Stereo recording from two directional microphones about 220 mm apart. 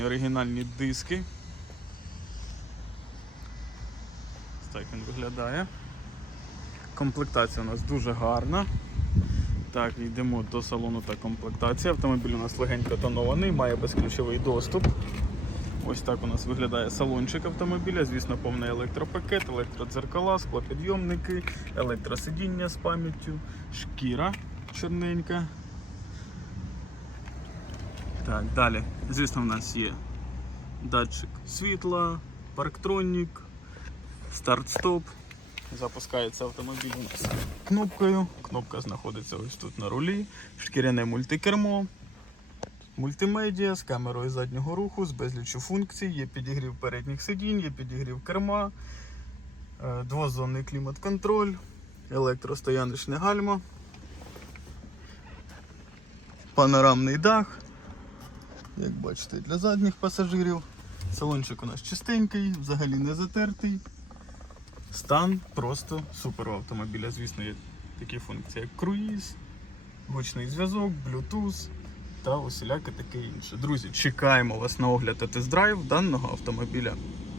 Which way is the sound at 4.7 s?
5° left (ahead or behind).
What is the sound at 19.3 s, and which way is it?
Speech, 5° left (ahead or behind).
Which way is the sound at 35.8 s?
20° left (ahead or behind).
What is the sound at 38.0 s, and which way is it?
Speech, 5° left (ahead or behind).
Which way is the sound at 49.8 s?
10° left (ahead or behind).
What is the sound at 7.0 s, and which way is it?
Speech, 15° left (ahead or behind).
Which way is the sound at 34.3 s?
10° left (ahead or behind).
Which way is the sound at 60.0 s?
Centre (ahead or behind).